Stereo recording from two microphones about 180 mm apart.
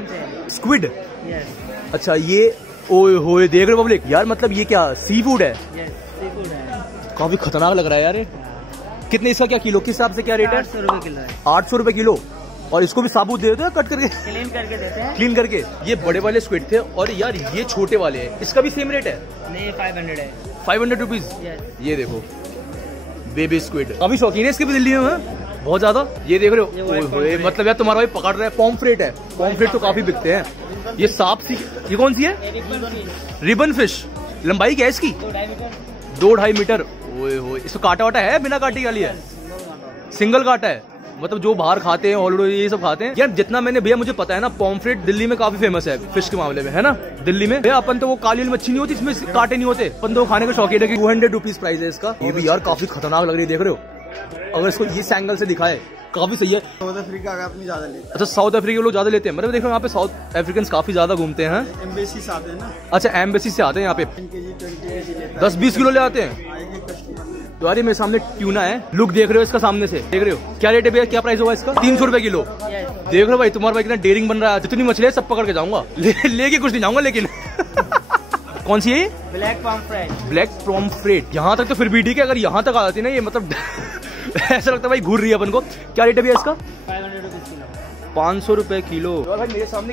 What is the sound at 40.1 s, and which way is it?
A man's voice, 5° left (ahead or behind).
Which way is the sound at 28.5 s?
20° right (ahead or behind).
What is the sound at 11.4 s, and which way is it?
A man's voice, 15° left (ahead or behind).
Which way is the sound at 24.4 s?
Centre (ahead or behind).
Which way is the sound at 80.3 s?
10° right (ahead or behind).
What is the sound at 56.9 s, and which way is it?
A man's voice, centre (ahead or behind).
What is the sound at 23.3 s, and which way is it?
A man's voice, centre (ahead or behind).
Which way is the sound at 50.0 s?
10° left (ahead or behind).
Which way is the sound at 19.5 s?
55° right (ahead or behind).